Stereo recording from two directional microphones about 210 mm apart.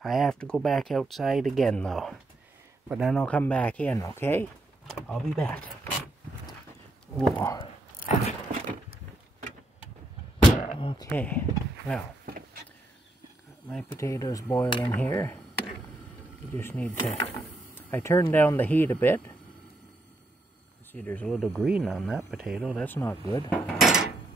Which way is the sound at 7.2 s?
10° left (ahead or behind).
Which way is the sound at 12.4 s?
40° right (ahead or behind).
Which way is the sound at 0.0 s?
Centre (ahead or behind).